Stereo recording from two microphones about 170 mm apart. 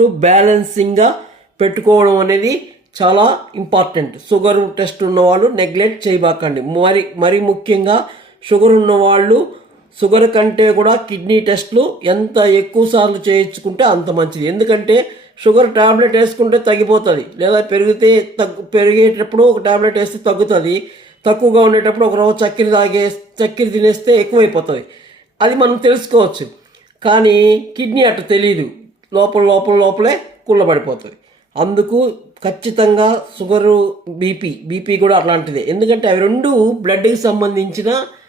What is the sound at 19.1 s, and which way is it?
Speech, 30° right (ahead or behind).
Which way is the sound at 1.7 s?
25° right (ahead or behind).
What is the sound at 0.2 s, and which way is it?
Speech, 45° right (ahead or behind).